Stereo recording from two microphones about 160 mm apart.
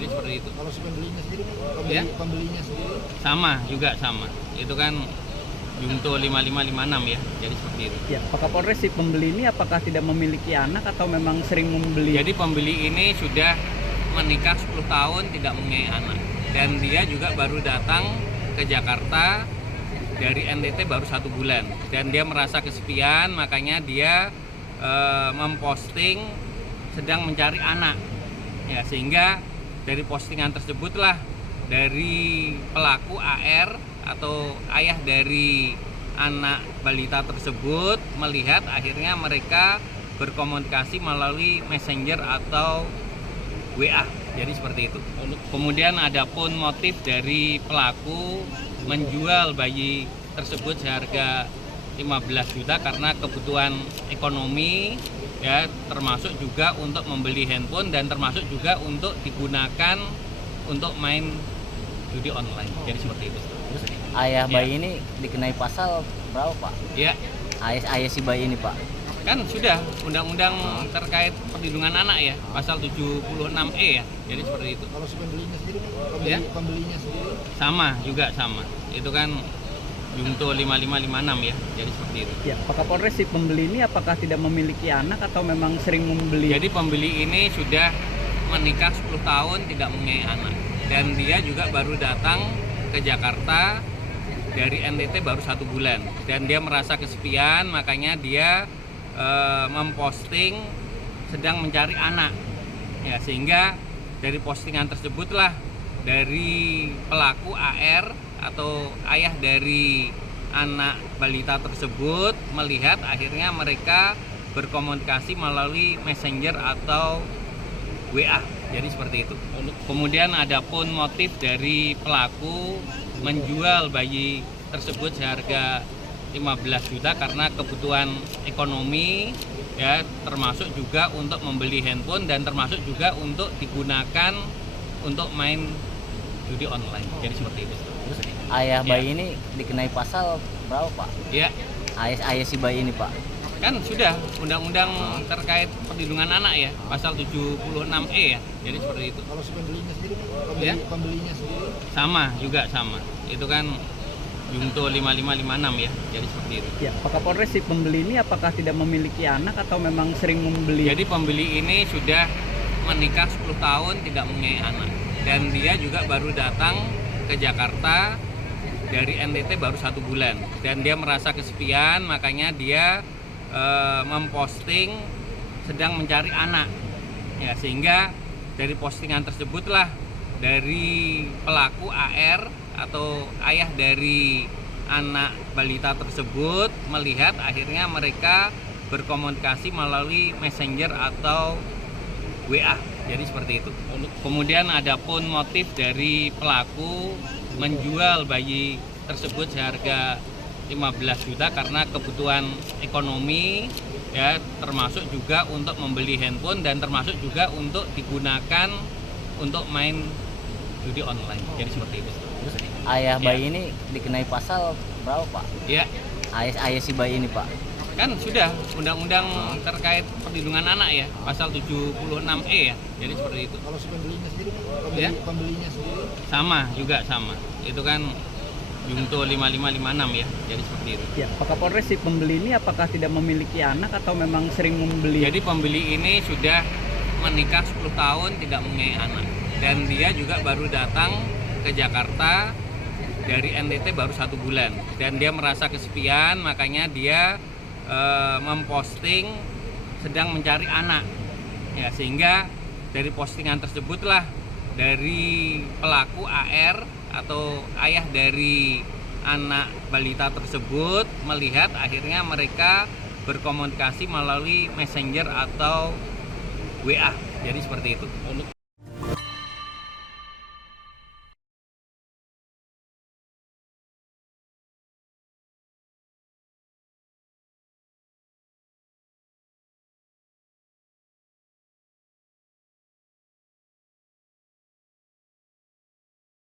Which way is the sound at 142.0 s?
5° left (ahead or behind).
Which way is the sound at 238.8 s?
5° right (ahead or behind).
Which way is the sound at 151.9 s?
5° right (ahead or behind).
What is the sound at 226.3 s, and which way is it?
Speech, 5° right (ahead or behind).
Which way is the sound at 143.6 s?
10° right (ahead or behind).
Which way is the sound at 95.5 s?
5° right (ahead or behind).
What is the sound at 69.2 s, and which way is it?
Speech, 10° right (ahead or behind).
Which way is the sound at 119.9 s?
5° right (ahead or behind).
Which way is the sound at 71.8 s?
10° right (ahead or behind).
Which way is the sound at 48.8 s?
5° right (ahead or behind).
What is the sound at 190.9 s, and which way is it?
Speech, 15° right (ahead or behind).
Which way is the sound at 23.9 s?
10° right (ahead or behind).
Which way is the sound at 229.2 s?
5° right (ahead or behind).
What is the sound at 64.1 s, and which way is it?
Speech, 10° left (ahead or behind).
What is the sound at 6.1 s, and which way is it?
Speech, 5° right (ahead or behind).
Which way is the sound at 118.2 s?
15° right (ahead or behind).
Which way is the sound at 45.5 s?
5° right (ahead or behind).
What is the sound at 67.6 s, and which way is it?
Speech, 5° left (ahead or behind).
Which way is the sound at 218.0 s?
10° right (ahead or behind).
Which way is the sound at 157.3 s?
45° left (ahead or behind).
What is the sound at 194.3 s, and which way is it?
Speech, 5° right (ahead or behind).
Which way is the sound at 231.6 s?
50° left (ahead or behind).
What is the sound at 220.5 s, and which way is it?
Speech, 10° right (ahead or behind).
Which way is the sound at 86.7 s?
Centre (ahead or behind).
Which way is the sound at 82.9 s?
45° left (ahead or behind).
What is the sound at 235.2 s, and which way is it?
Speech, centre (ahead or behind).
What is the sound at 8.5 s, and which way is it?
Speech, 45° left (ahead or behind).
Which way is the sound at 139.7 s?
10° left (ahead or behind).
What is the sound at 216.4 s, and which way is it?
Speech, 5° left (ahead or behind).